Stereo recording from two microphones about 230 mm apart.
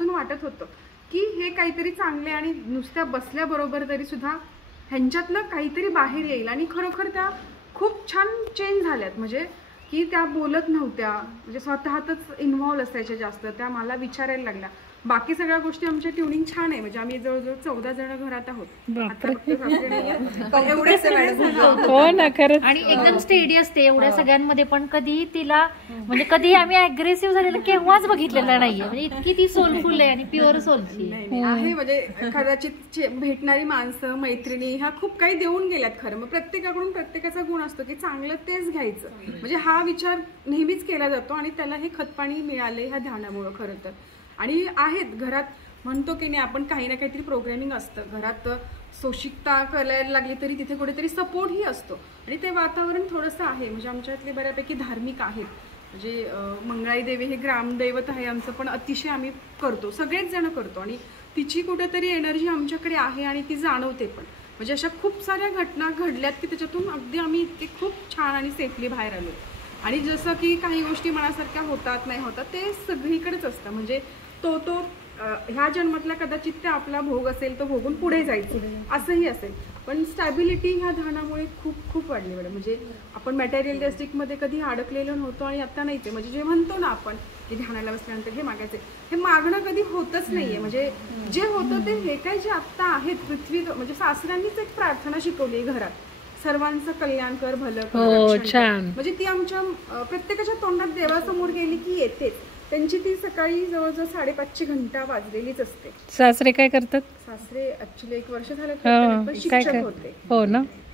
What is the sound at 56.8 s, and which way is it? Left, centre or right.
A woman's voice, centre.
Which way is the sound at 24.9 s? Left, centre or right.
Centre.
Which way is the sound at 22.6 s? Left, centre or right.
Left.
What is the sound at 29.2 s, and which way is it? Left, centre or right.
A woman's voice, centre.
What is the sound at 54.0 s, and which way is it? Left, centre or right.
A woman's voice, right.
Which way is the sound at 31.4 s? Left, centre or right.
Right.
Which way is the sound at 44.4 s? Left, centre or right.
Centre.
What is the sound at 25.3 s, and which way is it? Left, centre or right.
A woman's voice, centre.